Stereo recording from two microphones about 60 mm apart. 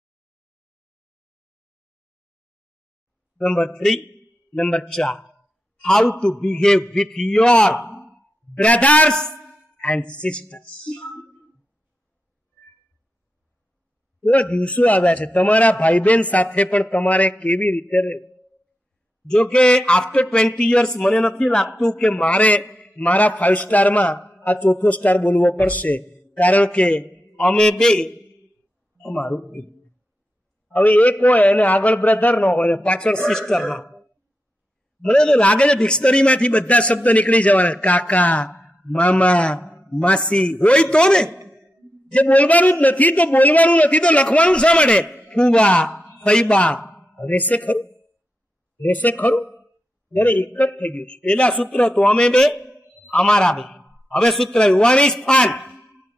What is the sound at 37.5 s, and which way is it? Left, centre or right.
A man's voice, left.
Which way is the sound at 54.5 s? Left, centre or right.
Centre.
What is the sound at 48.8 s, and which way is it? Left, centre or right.
A man's voice, left.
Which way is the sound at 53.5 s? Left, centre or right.
Centre.